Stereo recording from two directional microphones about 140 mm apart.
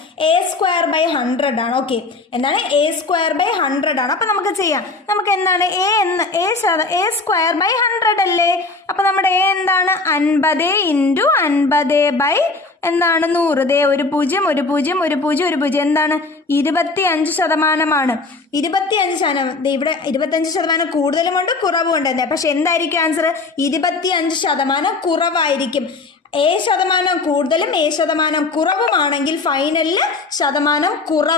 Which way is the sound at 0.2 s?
35° left (ahead or behind).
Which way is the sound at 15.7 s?
15° left (ahead or behind).